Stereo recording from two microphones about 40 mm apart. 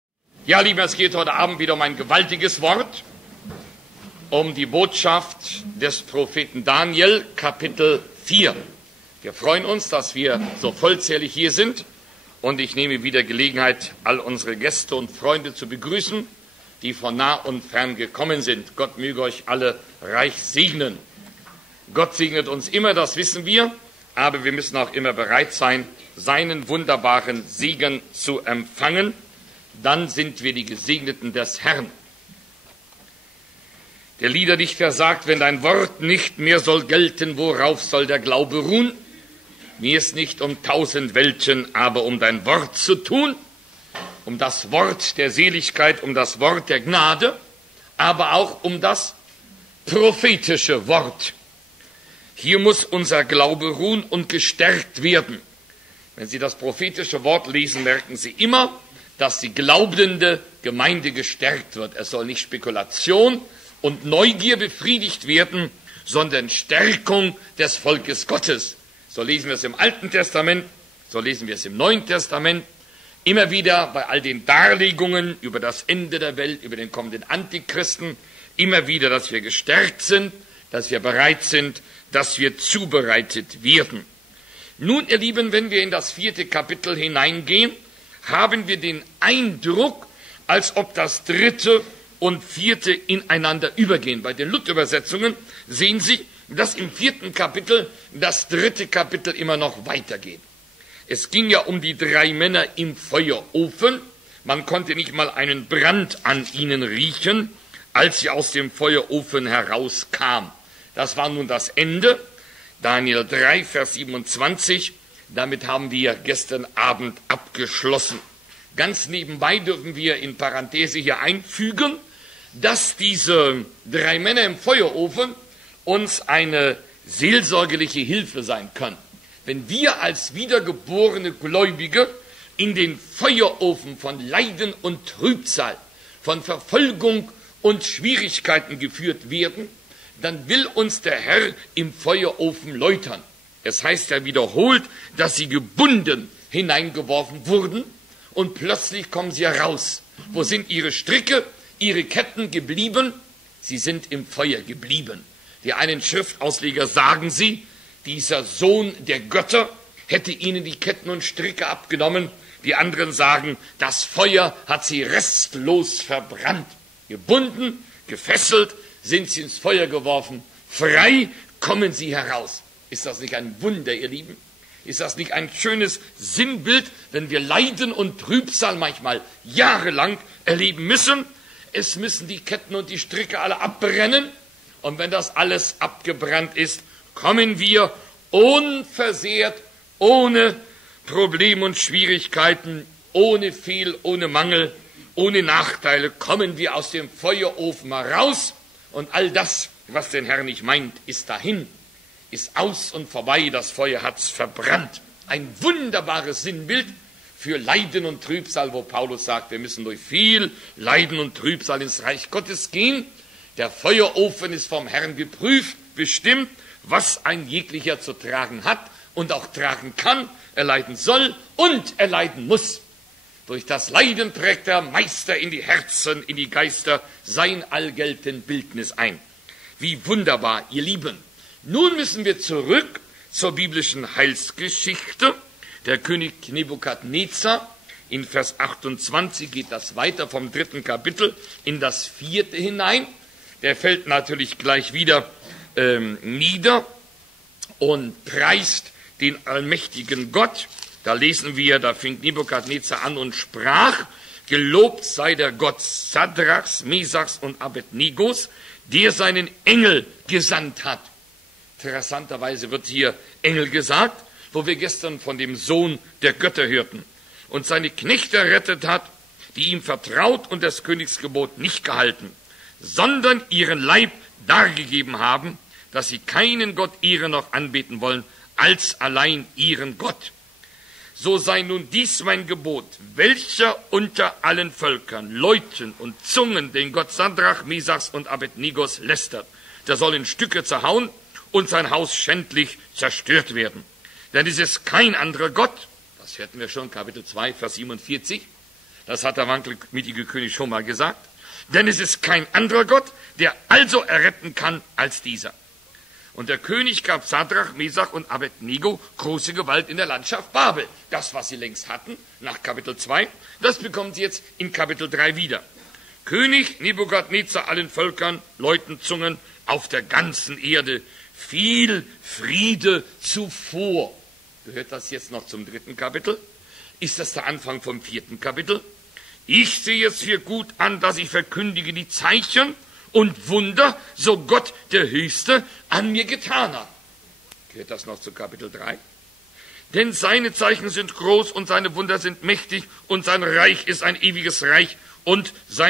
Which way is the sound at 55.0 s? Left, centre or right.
Centre.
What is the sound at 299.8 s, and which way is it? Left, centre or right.
A man's voice, centre.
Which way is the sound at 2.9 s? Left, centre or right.
Centre.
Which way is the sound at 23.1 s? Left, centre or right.
Centre.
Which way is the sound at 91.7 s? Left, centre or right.
Right.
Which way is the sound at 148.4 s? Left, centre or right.
Centre.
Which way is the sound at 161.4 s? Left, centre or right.
Right.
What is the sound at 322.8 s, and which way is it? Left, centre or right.
A man's voice, centre.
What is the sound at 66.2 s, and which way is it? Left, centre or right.
A man's voice, right.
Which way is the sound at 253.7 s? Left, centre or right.
Centre.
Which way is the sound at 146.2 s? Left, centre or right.
Centre.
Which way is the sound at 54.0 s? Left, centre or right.
Right.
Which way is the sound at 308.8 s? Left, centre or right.
Centre.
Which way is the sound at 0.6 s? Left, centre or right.
Centre.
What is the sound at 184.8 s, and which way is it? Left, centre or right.
A man's voice, right.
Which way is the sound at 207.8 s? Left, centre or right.
Centre.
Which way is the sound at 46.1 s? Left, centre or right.
Centre.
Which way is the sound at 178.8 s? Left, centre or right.
Right.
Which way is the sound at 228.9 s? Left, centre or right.
Centre.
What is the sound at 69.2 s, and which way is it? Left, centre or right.
A man's voice, right.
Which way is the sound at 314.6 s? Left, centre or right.
Centre.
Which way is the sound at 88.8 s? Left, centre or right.
Centre.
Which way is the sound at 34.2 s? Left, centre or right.
Right.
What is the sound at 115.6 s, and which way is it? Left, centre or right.
A man's voice, right.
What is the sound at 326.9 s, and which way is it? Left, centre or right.
A man's voice, centre.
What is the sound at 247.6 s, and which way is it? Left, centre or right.
Speech, centre.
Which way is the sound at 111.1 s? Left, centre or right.
Right.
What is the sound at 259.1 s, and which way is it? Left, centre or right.
A man's voice, right.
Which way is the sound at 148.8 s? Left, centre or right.
Right.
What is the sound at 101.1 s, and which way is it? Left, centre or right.
A man's voice, right.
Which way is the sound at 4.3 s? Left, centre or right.
Centre.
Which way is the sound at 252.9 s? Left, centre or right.
Centre.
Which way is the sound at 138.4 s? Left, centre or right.
Centre.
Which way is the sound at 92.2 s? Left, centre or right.
Centre.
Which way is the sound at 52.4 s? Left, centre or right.
Centre.